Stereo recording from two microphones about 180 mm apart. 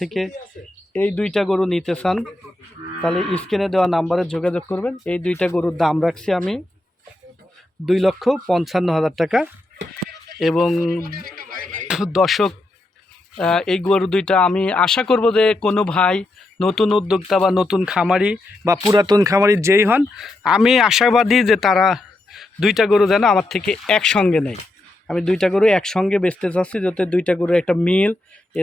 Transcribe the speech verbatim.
থেকে এই দুইটা গরু নিতে চান তাহলে স্ক্রিনে দেওয়া নাম্বারে যোগাযোগ করবেন। এই দুইটা গরুর দাম রাখছি আমি দুই লক্ষ পঞ্চান্ন হাজার টাকা। এবং দর্শক এই গরু দুইটা আমি আশা করব যে কোনো ভাই নতুন উদ্যোক্তা বা নতুন খামারি বা পুরাতন খামারি যেই হন, আমি আশাবাদী যে তারা দুইটা গরু যেন আমার থেকে একসঙ্গে নেয়। আমি দুইটা গরু একসঙ্গে বেচতে চাচ্ছি যাতে দুইটা গরু একটা মিল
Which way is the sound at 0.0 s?
Centre (ahead or behind).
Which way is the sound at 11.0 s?
55° right (ahead or behind).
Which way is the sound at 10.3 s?
Centre (ahead or behind).